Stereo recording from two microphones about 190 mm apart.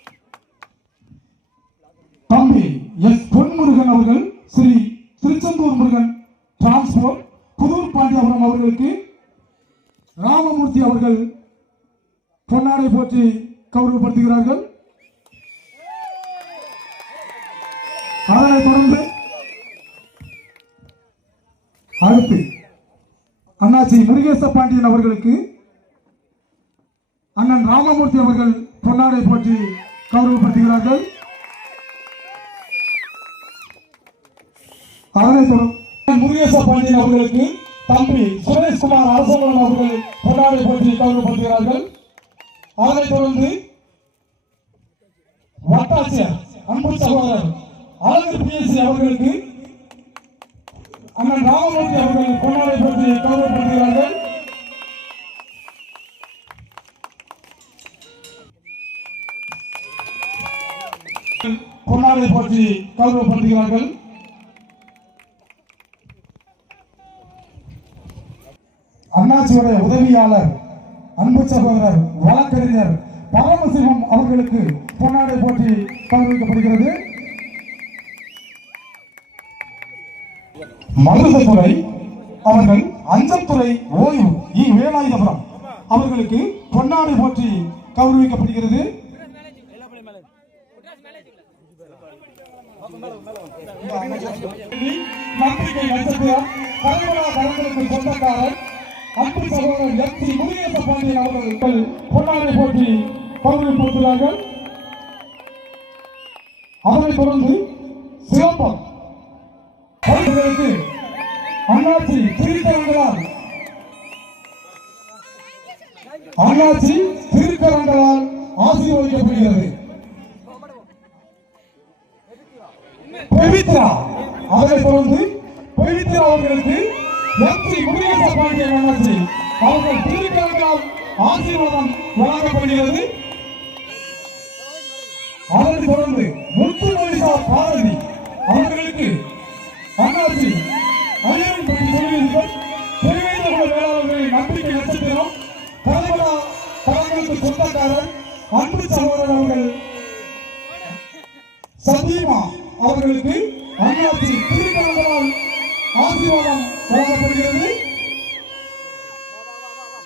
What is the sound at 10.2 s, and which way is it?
A man's voice, 65° right (ahead or behind).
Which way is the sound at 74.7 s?
45° right (ahead or behind).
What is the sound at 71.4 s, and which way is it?
A man's voice, 60° right (ahead or behind).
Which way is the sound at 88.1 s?
60° left (ahead or behind).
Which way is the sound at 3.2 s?
35° right (ahead or behind).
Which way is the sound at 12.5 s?
70° right (ahead or behind).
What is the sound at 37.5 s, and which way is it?
Music, 30° left (ahead or behind).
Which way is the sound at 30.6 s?
60° right (ahead or behind).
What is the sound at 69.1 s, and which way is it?
A man's voice, 60° right (ahead or behind).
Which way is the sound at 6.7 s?
45° right (ahead or behind).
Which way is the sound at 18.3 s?
70° right (ahead or behind).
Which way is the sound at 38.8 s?
40° right (ahead or behind).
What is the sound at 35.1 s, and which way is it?
Speech, 65° right (ahead or behind).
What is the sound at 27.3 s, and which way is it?
A man's voice, 65° right (ahead or behind).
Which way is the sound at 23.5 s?
65° right (ahead or behind).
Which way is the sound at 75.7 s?
40° right (ahead or behind).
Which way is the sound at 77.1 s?
40° right (ahead or behind).